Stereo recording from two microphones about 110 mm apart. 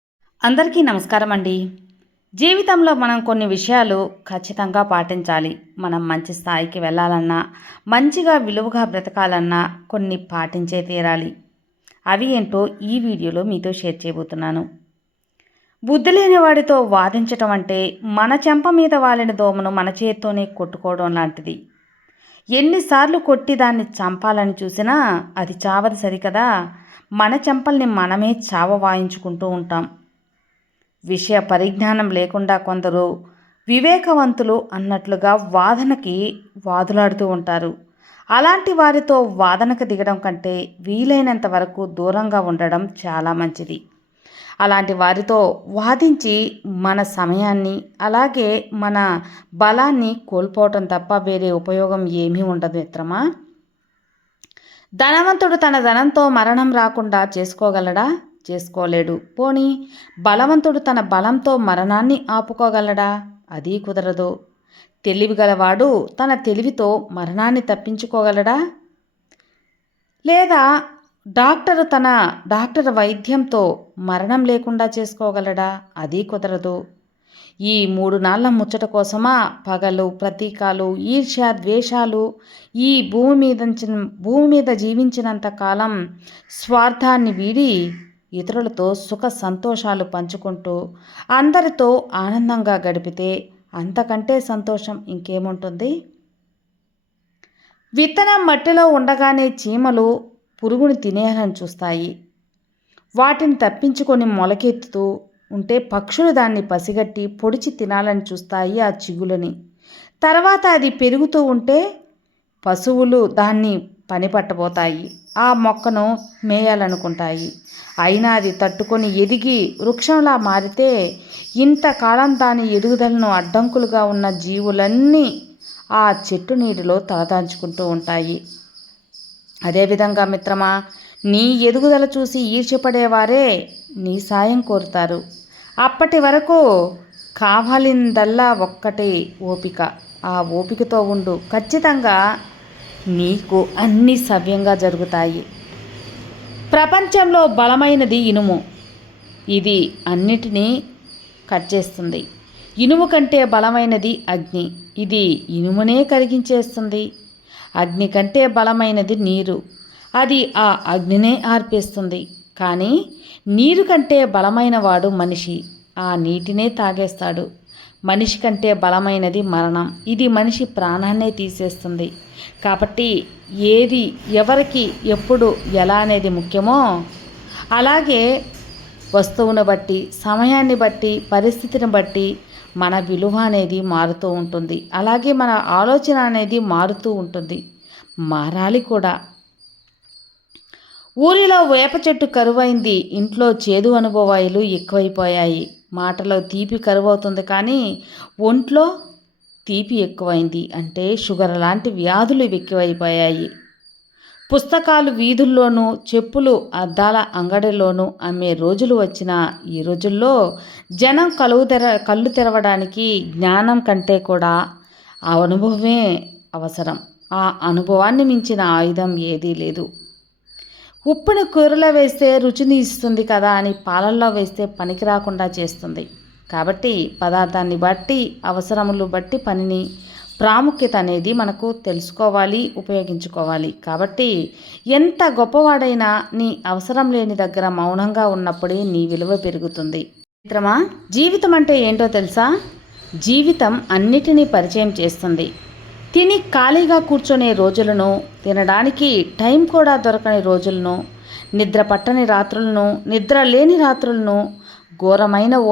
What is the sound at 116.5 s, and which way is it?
A woman's voice, 30° left (ahead or behind).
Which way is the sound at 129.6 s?
30° left (ahead or behind).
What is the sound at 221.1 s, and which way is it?
Speech, 45° left (ahead or behind).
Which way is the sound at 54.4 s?
35° left (ahead or behind).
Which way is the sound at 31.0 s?
20° left (ahead or behind).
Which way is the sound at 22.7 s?
20° left (ahead or behind).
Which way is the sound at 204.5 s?
45° left (ahead or behind).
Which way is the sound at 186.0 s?
35° left (ahead or behind).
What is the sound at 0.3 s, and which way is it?
A woman's voice, 25° left (ahead or behind).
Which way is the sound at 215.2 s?
45° left (ahead or behind).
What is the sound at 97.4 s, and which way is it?
A woman's voice, 35° left (ahead or behind).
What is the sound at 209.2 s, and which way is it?
A woman's voice, 40° left (ahead or behind).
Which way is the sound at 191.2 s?
45° left (ahead or behind).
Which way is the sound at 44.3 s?
40° left (ahead or behind).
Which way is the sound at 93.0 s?
35° left (ahead or behind).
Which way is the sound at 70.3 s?
40° left (ahead or behind).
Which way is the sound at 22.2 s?
20° left (ahead or behind).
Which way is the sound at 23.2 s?
20° left (ahead or behind).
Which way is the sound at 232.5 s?
35° left (ahead or behind).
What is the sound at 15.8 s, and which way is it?
A woman's voice, 15° left (ahead or behind).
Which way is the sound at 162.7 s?
45° left (ahead or behind).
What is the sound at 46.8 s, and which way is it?
A woman's voice, 25° left (ahead or behind).